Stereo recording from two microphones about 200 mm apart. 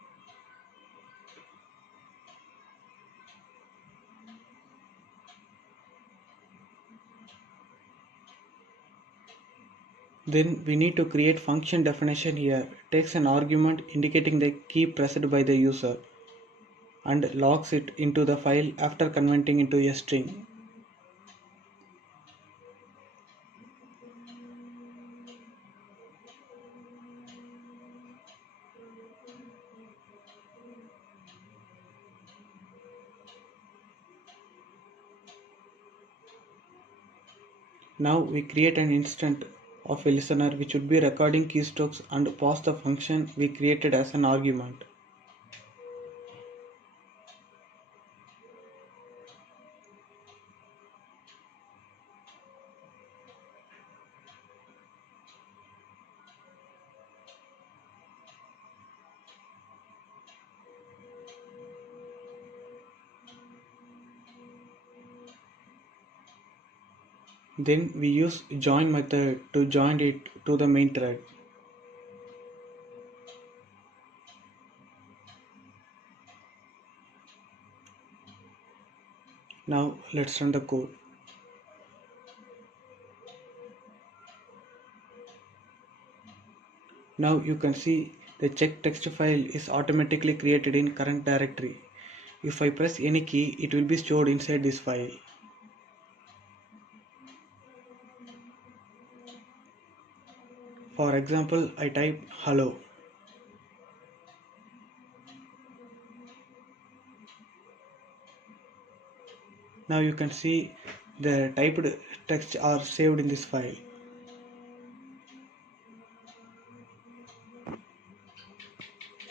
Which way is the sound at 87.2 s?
35° right (ahead or behind).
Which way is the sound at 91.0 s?
35° right (ahead or behind).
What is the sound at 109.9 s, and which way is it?
Speech, 30° right (ahead or behind).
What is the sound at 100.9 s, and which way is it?
Speech, 35° right (ahead or behind).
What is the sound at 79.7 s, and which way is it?
Speech, 35° right (ahead or behind).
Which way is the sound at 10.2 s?
35° right (ahead or behind).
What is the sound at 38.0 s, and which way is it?
Speech, 35° right (ahead or behind).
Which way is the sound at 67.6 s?
35° right (ahead or behind).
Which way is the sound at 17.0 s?
35° right (ahead or behind).